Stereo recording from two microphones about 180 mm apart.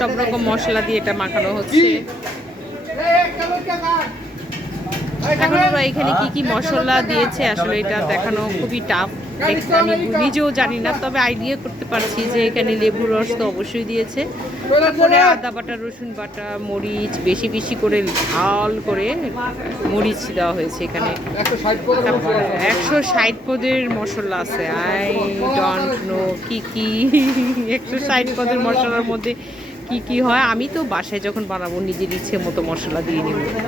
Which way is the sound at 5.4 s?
Centre (ahead or behind).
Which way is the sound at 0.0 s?
5° right (ahead or behind).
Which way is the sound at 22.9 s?
5° right (ahead or behind).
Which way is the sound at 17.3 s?
5° right (ahead or behind).